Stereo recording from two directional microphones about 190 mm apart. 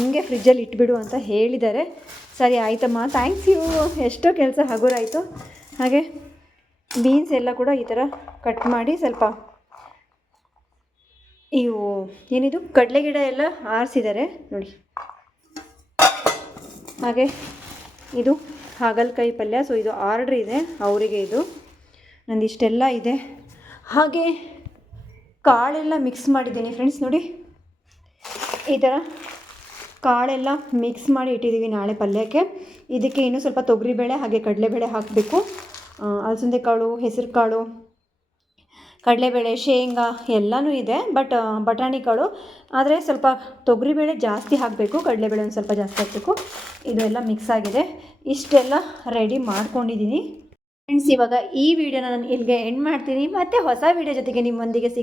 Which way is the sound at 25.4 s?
5° left (ahead or behind).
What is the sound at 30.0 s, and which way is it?
A woman's voice, 5° right (ahead or behind).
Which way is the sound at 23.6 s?
15° left (ahead or behind).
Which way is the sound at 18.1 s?
Centre (ahead or behind).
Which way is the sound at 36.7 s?
Centre (ahead or behind).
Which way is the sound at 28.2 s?
Centre (ahead or behind).